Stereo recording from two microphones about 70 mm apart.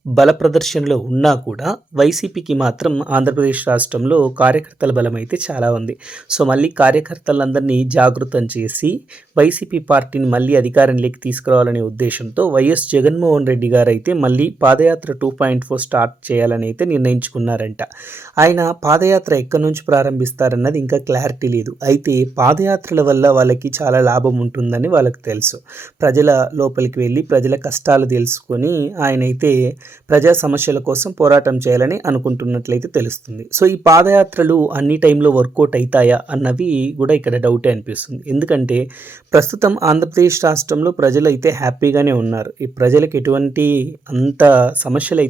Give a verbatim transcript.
బల ప్రదర్శనలో ఉన్నా కూడా వైసీపీకి మాత్రం ఆంధ్రప్రదేశ్ రాష్ట్రంలో కార్యకర్తల బలం అయితే చాలా ఉంది. సో మళ్ళీ కార్యకర్తలందరినీ జాగృతం చేసి వైసీపీ పార్టీని మళ్ళీ అధికారంలోకి తీసుకురావాలనే ఉద్దేశంతో వైఎస్ జగన్మోహన్ రెడ్డి గారు అయితే మళ్ళీ పాదయాత్ర టూ పాయింట్ ఫోర్ స్టార్ట్ చేయాలని అయితే నిర్ణయించుకున్నారంట. ఆయన పాదయాత్ర ఎక్కడి నుంచి ప్రారంభిస్తారన్నది ఇంకా క్లారిటీ లేదు. అయితే పాదయాత్రల వల్ల వాళ్ళకి చాలా లాభం ఉంటుందని వాళ్ళకి తెలుసు. ప్రజల లోపలికి వెళ్ళి ప్రజల కష్టాలు తెలుసుకొని ఆయన అయితే ప్రజా సమస్యల కోసం పోరాటం చేయాలని అనుకుంటున్నట్లయితే తెలుస్తుంది. సో ఈ పాదయాత్రలు అన్ని టైంలో వర్కౌట్ అవుతాయా అన్నవి కూడా ఇక్కడ డౌటే అనిపిస్తుంది. ఎందుకంటే ప్రస్తుతం ఆంధ్రప్రదేశ్ రాష్ట్రంలో ప్రజలు అయితే హ్యాపీగానే ఉన్నారు. ఈ ప్రజలకు ఎటువంటి అంత సమస్యలు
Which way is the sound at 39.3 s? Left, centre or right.
Right.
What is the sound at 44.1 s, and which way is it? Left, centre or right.
Speech, centre.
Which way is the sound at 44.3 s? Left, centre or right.
Right.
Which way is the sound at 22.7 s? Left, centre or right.
Right.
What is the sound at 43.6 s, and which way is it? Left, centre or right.
Speech, right.